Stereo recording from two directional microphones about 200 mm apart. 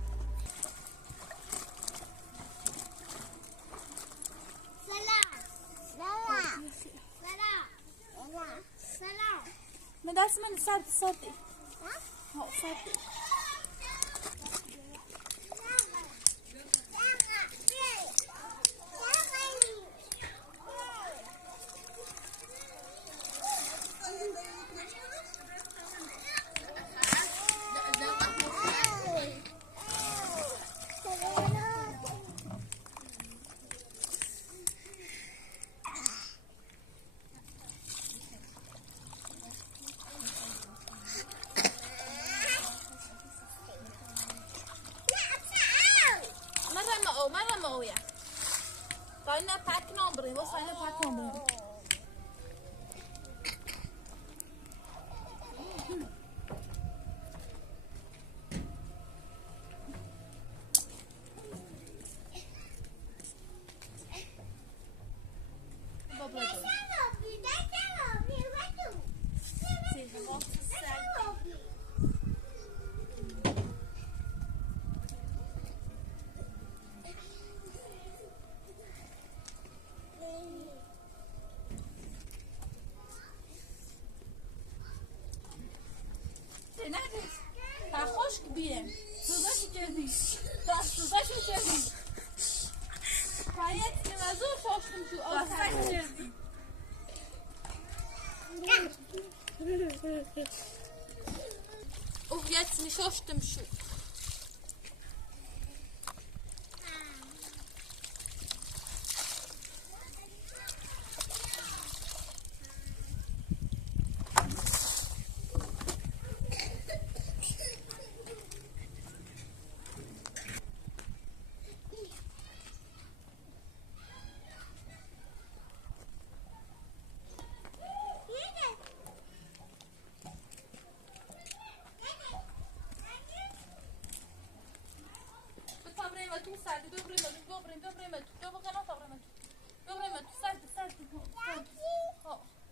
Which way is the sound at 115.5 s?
Centre (ahead or behind).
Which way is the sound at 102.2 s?
Centre (ahead or behind).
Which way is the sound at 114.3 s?
10° left (ahead or behind).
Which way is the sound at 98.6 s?
45° left (ahead or behind).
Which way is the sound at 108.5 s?
Centre (ahead or behind).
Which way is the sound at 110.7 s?
Centre (ahead or behind).